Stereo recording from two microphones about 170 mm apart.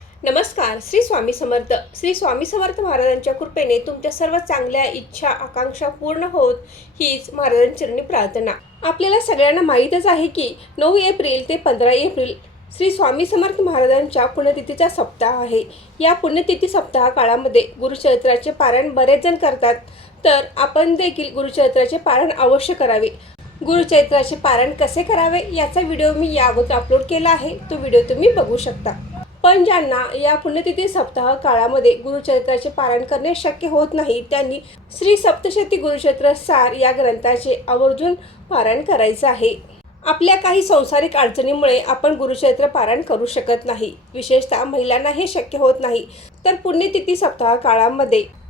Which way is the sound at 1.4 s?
40° left (ahead or behind).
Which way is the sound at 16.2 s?
35° left (ahead or behind).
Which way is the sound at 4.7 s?
40° left (ahead or behind).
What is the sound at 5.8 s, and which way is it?
A woman's voice, 55° left (ahead or behind).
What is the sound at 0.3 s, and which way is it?
Speech, 50° left (ahead or behind).